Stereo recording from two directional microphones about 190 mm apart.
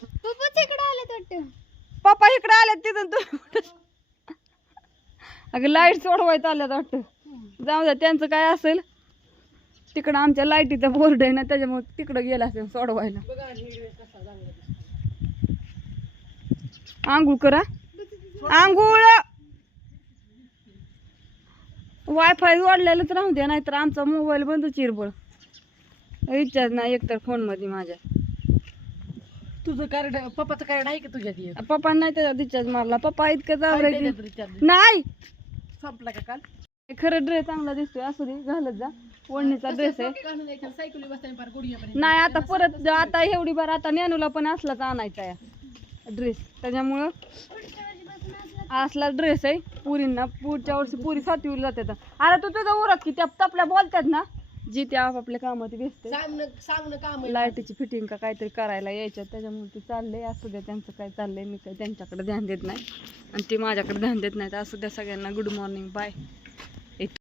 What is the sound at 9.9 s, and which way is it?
A woman's voice, 10° right (ahead or behind).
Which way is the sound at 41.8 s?
5° right (ahead or behind).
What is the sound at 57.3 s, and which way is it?
Speech, 10° right (ahead or behind).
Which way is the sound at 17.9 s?
55° left (ahead or behind).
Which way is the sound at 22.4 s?
10° right (ahead or behind).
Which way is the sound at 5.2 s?
5° right (ahead or behind).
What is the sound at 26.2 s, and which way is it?
Speech, 10° right (ahead or behind).